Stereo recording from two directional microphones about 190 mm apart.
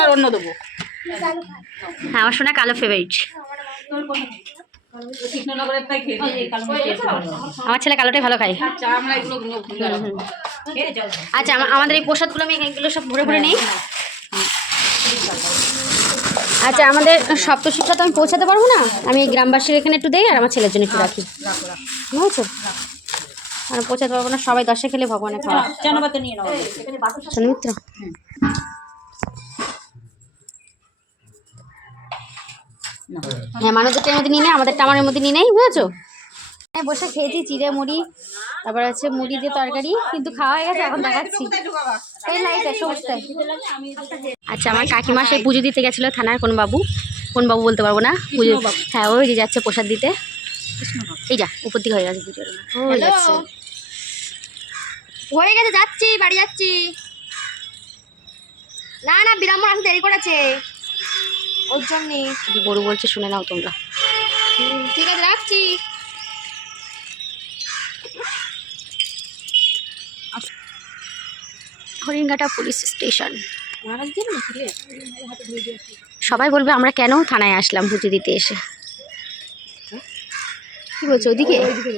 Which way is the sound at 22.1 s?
15° left (ahead or behind).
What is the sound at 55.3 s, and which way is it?
A woman's voice, 40° left (ahead or behind).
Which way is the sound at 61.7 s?
40° left (ahead or behind).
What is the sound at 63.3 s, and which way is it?
Speech, 10° right (ahead or behind).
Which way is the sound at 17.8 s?
15° left (ahead or behind).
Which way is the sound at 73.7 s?
30° left (ahead or behind).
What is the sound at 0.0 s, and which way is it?
Speech, 75° left (ahead or behind).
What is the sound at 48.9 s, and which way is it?
Speech, 15° left (ahead or behind).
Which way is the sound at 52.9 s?
45° left (ahead or behind).